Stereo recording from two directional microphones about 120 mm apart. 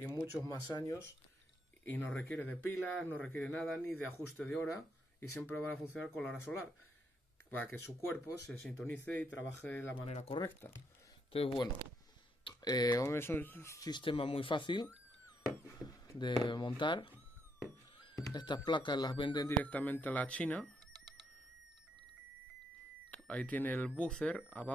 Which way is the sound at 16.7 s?
40° left (ahead or behind).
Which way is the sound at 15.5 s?
25° left (ahead or behind).